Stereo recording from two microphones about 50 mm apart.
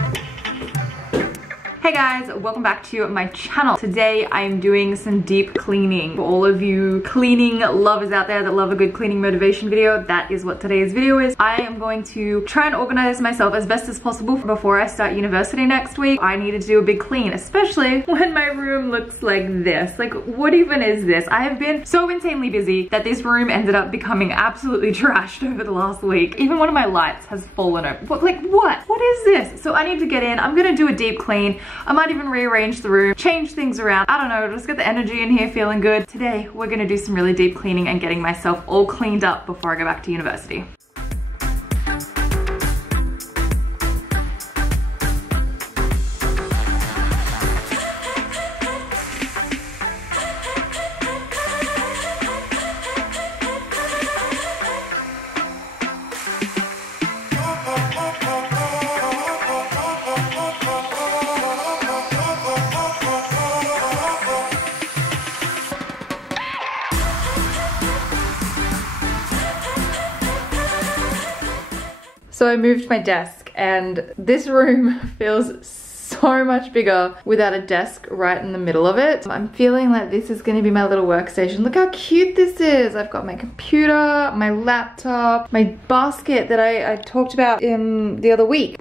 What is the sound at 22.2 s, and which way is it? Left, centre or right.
A woman's voice, centre.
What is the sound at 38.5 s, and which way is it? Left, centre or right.
Speech, right.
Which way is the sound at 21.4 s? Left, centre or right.
Centre.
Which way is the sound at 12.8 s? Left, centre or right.
Centre.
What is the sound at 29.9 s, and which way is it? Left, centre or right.
A woman's voice, centre.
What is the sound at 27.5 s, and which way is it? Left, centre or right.
Speech, left.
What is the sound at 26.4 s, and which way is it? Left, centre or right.
A woman's voice, left.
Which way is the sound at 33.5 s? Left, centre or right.
Centre.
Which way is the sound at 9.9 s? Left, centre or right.
Centre.